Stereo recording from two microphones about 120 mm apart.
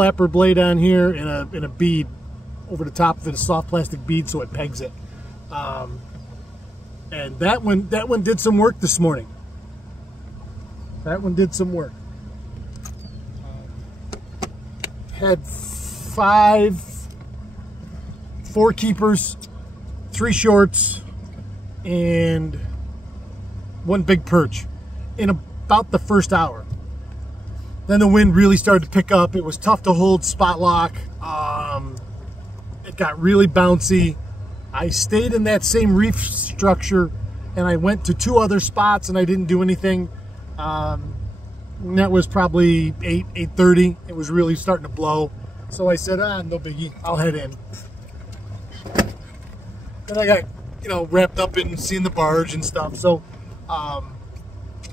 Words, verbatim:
flapper blade on here and a, and a bead over the top of it, a soft plastic bead so it pegs it. Um, and that one, that one did some work this morning. That one did some work. Had five, four keepers, three shorts, and one big perch in about the first hour. Then the wind really started to pick up. It was tough to hold spot lock. Um, it got really bouncy. I stayed in that same reef structure, and I went to two other spots, and I didn't do anything. Um, And that was probably eight, eight thirty. It was really starting to blow. So I said, ah, no biggie, I'll head in. And I got, you know, wrapped up in seeing the barge and stuff. So, um,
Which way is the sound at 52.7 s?
20° right (ahead or behind).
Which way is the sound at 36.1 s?
10° right (ahead or behind).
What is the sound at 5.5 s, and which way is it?
Speech, centre (ahead or behind).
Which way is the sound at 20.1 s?
5° right (ahead or behind).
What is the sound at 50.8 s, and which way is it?
Speech, 5° left (ahead or behind).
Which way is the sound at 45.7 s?
20° left (ahead or behind).